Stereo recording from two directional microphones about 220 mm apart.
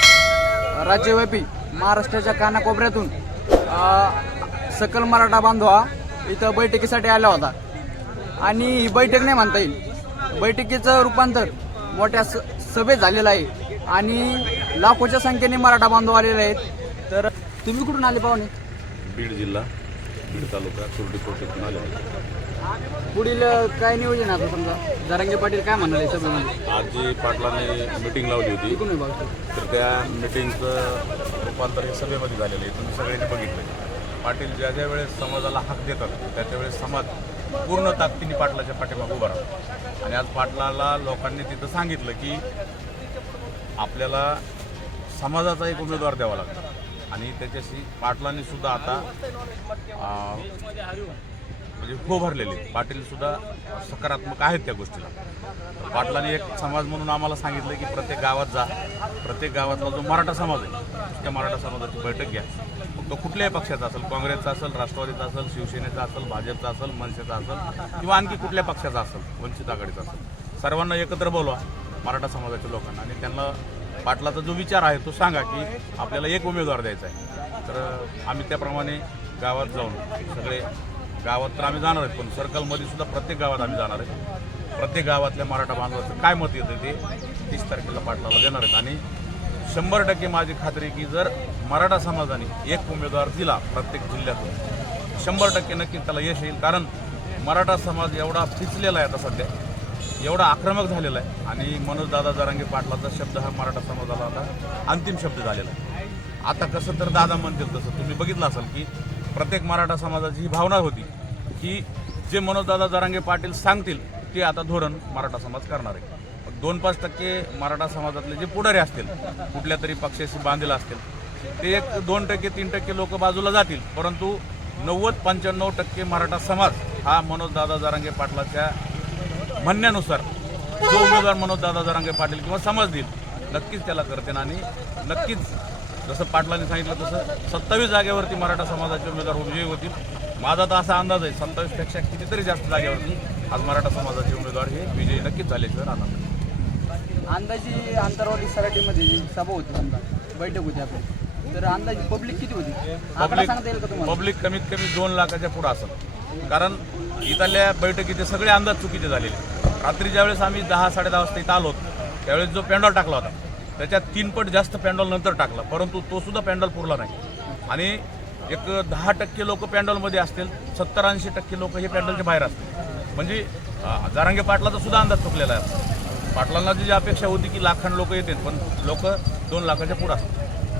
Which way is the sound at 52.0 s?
10° right (ahead or behind).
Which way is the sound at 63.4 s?
5° right (ahead or behind).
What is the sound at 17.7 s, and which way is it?
Speech, 20° left (ahead or behind).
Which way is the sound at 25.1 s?
Centre (ahead or behind).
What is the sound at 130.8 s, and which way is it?
Speech, 20° right (ahead or behind).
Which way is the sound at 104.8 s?
15° right (ahead or behind).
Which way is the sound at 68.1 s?
5° right (ahead or behind).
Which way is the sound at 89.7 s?
10° right (ahead or behind).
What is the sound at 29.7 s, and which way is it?
Speech, 15° right (ahead or behind).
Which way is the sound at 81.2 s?
10° right (ahead or behind).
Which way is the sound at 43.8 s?
10° right (ahead or behind).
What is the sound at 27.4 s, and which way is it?
Speech, 5° right (ahead or behind).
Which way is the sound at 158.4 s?
5° right (ahead or behind).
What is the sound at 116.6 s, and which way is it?
A man's voice, 10° right (ahead or behind).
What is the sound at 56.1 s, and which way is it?
Speech, 10° right (ahead or behind).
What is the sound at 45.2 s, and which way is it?
Speech, 10° right (ahead or behind).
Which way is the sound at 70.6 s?
5° right (ahead or behind).